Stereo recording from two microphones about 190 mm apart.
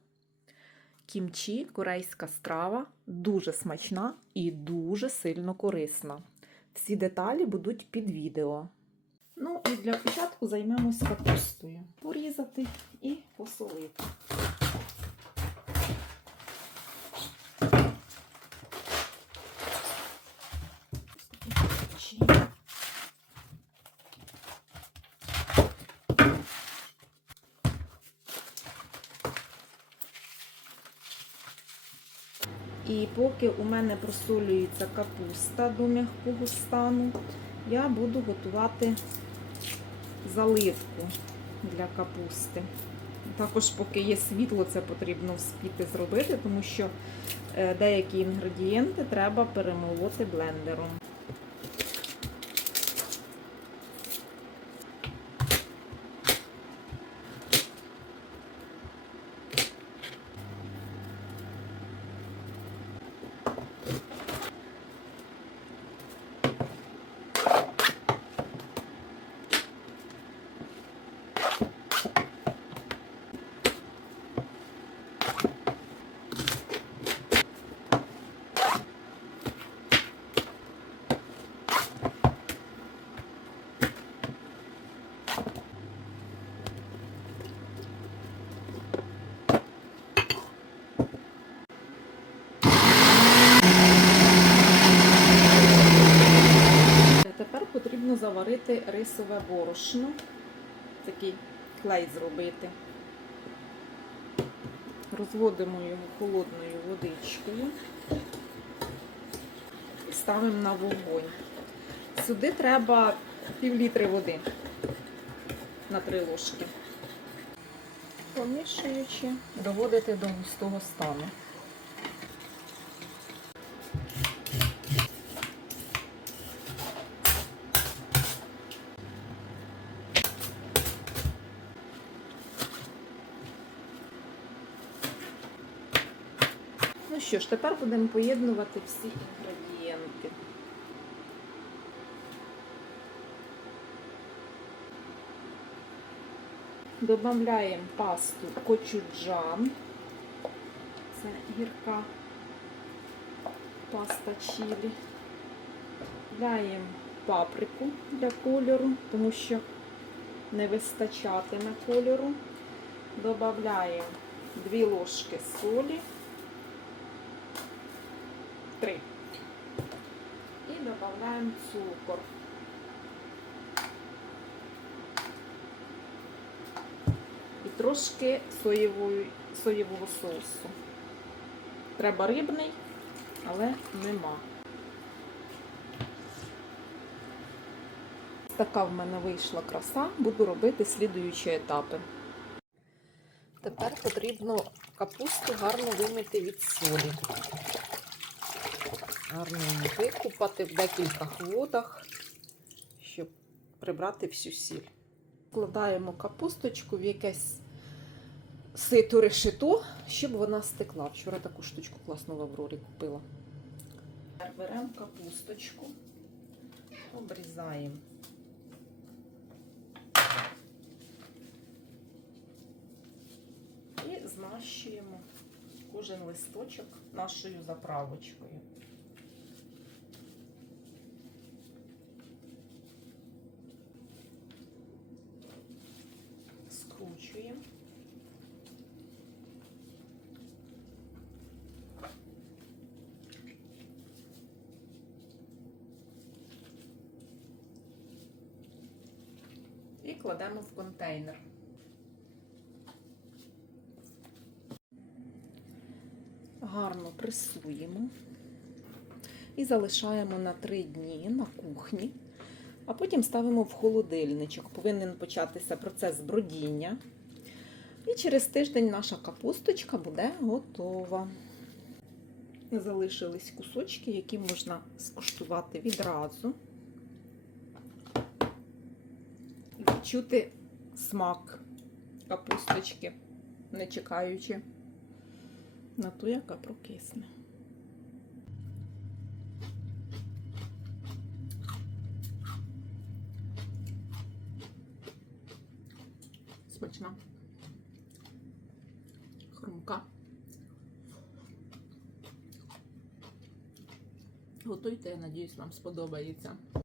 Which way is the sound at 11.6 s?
15° left (ahead or behind).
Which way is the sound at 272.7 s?
40° left (ahead or behind).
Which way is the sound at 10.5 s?
35° left (ahead or behind).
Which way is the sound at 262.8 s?
35° left (ahead or behind).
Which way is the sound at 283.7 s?
20° left (ahead or behind).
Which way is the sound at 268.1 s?
40° left (ahead or behind).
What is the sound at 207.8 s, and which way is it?
Gasp, 15° right (ahead or behind).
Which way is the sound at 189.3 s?
15° left (ahead or behind).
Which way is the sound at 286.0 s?
40° left (ahead or behind).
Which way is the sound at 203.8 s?
10° right (ahead or behind).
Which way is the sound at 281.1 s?
30° left (ahead or behind).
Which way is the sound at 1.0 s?
Centre (ahead or behind).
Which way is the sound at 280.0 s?
45° left (ahead or behind).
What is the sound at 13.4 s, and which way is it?
Music, 35° left (ahead or behind).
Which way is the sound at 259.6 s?
45° left (ahead or behind).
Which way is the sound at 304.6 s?
20° left (ahead or behind).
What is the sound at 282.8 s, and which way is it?
Speech, 45° left (ahead or behind).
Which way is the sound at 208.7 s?
20° right (ahead or behind).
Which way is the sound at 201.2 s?
Centre (ahead or behind).